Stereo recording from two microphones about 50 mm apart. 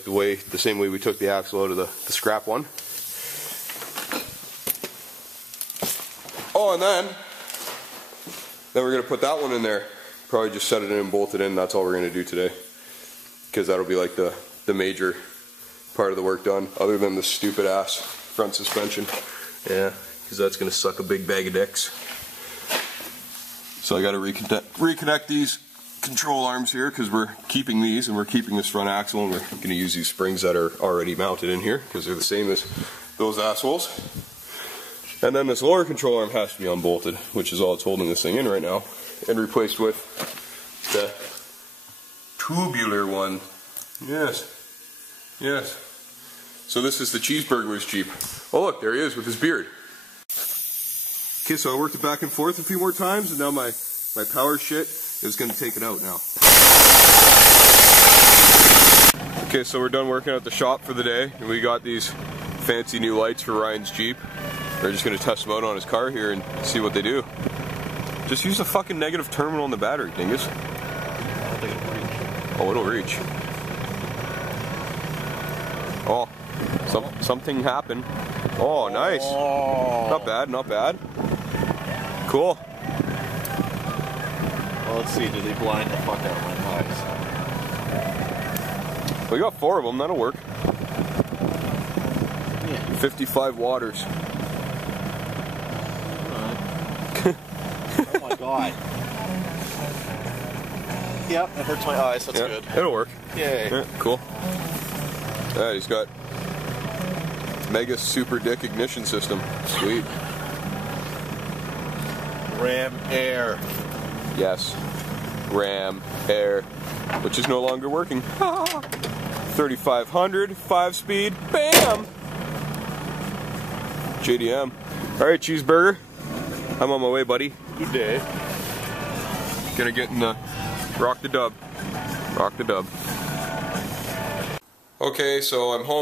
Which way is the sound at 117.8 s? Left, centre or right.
Centre.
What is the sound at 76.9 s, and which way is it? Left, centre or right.
Speech, right.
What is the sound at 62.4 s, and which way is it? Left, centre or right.
Speech, centre.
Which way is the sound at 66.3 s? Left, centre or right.
Centre.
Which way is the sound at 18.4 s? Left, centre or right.
Centre.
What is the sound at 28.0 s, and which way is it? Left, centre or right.
Speech, right.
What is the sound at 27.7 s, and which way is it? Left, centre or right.
Speech, right.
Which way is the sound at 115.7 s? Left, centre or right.
Centre.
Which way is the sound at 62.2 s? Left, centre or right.
Centre.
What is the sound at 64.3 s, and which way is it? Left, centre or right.
Vehicle, left.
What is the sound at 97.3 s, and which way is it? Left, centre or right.
Speech, centre.